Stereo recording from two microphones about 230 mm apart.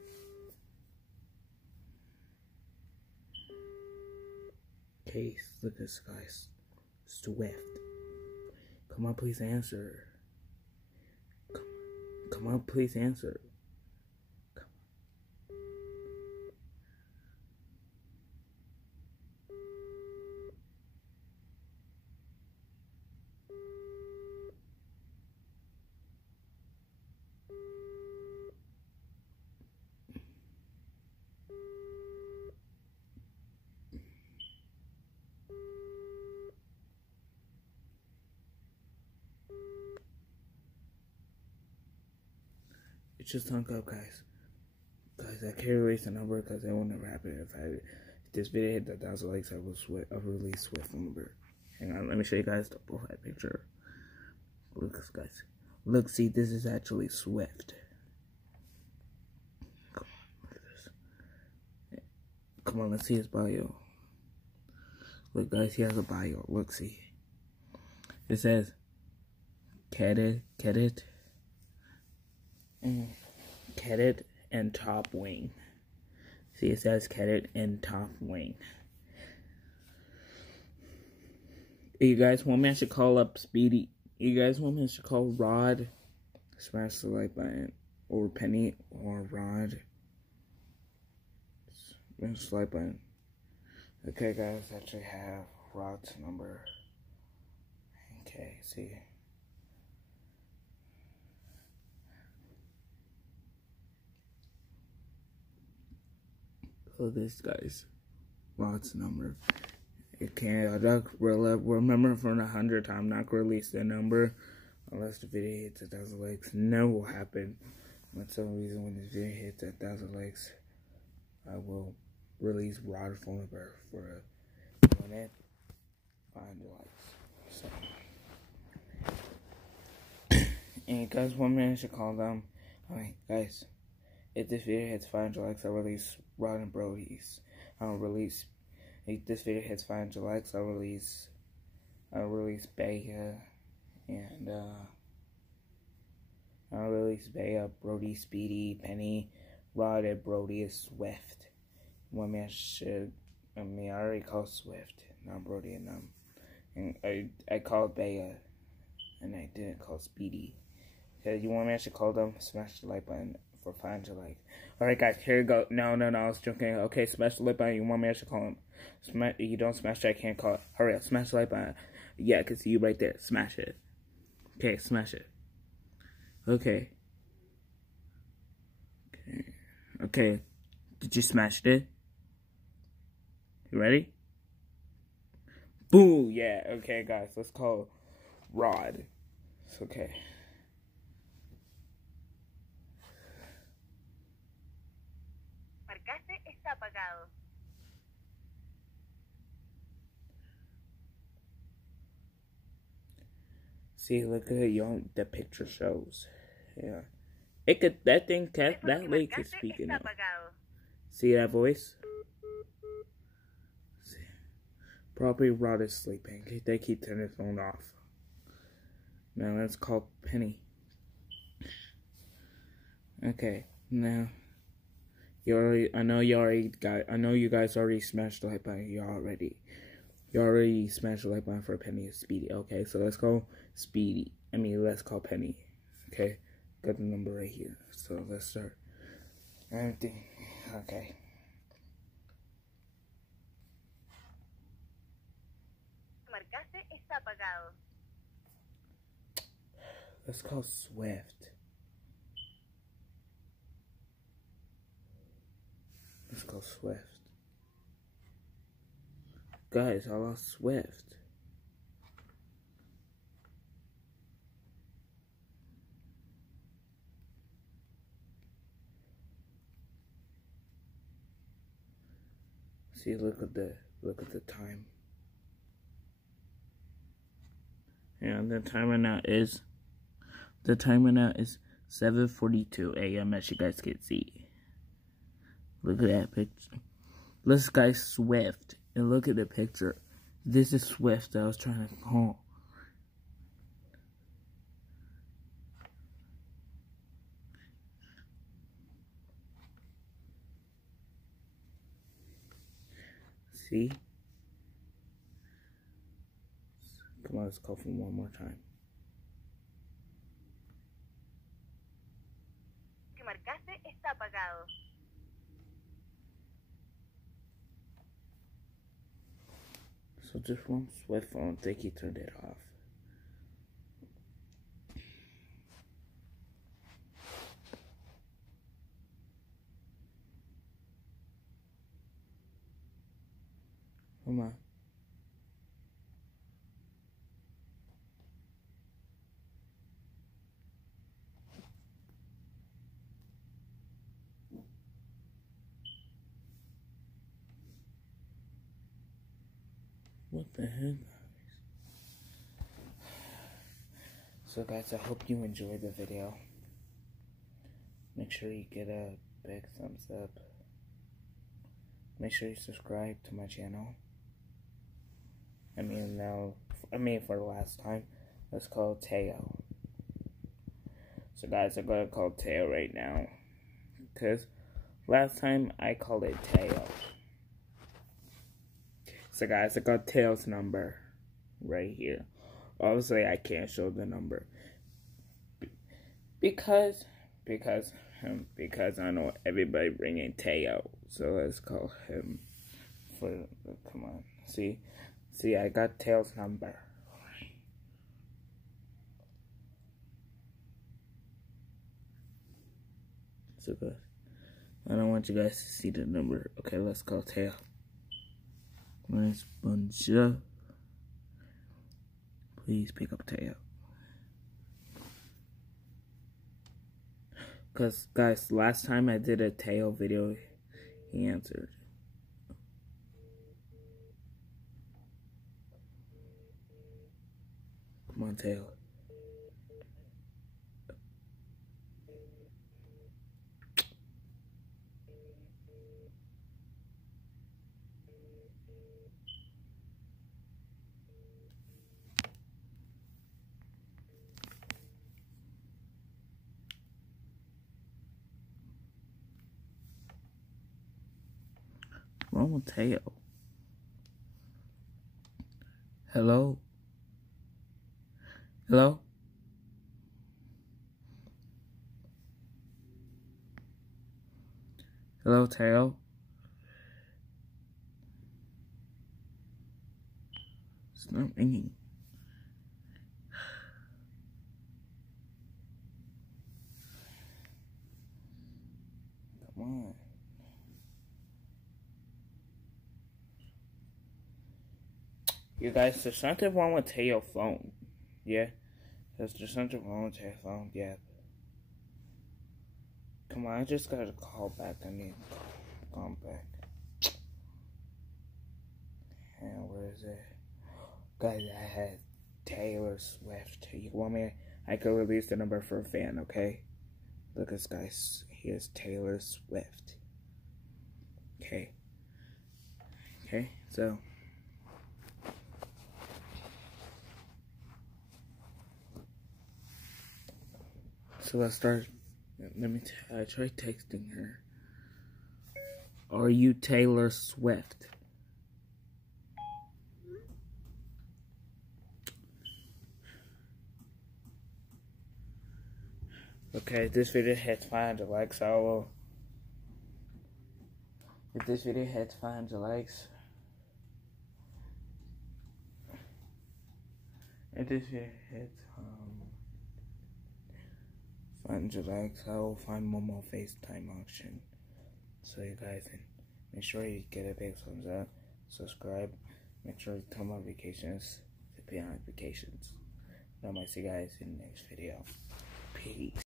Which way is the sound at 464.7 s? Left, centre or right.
Centre.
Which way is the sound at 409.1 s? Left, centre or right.
Centre.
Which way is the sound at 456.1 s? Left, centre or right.
Centre.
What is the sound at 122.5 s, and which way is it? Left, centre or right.
Speech, centre.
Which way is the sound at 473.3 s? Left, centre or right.
Centre.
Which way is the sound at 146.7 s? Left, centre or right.
Centre.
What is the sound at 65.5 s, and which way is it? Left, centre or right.
Speech, centre.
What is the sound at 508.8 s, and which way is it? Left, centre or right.
Speech, centre.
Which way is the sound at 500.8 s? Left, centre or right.
Centre.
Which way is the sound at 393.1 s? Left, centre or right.
Centre.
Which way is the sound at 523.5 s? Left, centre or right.
Centre.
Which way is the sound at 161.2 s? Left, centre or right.
Centre.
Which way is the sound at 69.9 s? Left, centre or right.
Centre.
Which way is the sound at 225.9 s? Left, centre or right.
Centre.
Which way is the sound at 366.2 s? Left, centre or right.
Centre.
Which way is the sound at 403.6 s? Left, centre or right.
Centre.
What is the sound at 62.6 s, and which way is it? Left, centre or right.
Speech, centre.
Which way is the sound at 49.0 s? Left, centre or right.
Right.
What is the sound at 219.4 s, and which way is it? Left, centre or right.
Speech, centre.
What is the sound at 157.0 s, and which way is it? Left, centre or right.
Speech, centre.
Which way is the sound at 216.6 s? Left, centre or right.
Centre.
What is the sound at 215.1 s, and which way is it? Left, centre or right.
Speech, centre.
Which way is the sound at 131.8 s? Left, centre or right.
Centre.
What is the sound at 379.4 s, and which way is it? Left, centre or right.
Speech, centre.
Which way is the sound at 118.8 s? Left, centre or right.
Centre.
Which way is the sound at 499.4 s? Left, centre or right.
Centre.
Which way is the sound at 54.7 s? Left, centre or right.
Centre.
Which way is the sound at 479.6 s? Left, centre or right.
Centre.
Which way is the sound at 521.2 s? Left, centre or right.
Centre.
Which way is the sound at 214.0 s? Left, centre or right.
Centre.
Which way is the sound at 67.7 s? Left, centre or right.
Centre.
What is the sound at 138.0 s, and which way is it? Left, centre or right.
Speech, centre.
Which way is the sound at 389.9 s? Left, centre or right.
Centre.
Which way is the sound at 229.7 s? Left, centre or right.
Centre.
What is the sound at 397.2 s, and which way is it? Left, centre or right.
Whispering, centre.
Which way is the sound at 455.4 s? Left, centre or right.
Centre.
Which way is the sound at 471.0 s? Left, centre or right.
Centre.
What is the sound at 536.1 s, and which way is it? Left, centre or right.
Speech, centre.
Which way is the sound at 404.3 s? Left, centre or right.
Centre.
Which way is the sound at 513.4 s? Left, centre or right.
Centre.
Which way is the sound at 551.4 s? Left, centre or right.
Centre.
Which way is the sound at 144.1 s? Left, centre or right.
Centre.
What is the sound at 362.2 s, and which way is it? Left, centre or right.
Speech, centre.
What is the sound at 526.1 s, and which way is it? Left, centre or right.
Speech, centre.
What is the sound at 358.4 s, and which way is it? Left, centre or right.
Speech, centre.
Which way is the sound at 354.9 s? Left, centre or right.
Centre.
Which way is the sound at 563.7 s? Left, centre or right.
Centre.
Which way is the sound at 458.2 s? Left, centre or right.
Centre.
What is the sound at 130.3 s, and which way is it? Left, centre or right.
Cough, centre.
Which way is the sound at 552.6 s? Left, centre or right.
Centre.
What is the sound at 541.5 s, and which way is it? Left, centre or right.
Speech, centre.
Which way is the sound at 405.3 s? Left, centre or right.
Centre.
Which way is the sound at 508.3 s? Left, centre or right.
Centre.